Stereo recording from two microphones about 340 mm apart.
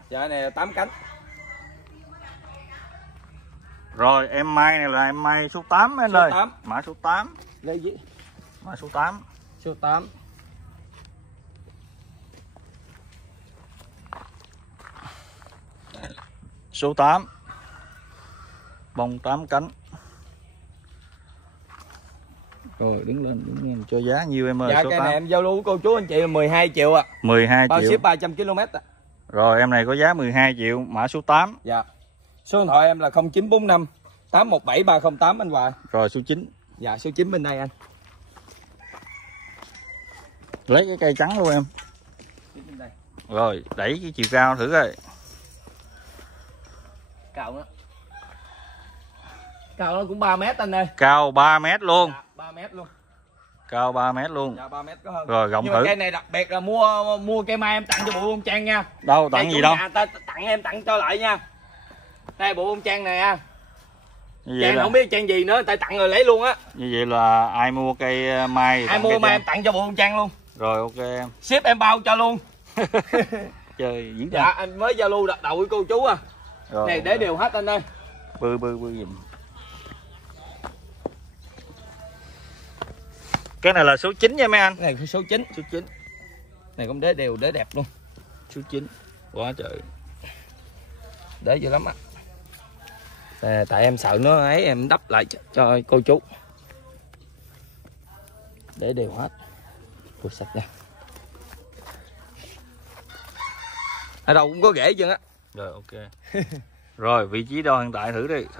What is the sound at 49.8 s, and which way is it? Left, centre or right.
A man's voice, centre.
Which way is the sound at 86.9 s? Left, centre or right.
Left.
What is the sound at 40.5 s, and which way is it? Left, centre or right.
Speech, centre.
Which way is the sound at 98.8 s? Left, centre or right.
Centre.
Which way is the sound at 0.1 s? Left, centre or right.
Centre.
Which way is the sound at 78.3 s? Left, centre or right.
Centre.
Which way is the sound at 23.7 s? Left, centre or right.
Centre.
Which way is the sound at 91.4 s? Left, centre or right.
Left.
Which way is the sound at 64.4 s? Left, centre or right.
Centre.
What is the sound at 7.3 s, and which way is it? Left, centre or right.
Speech, right.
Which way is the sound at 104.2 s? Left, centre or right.
Left.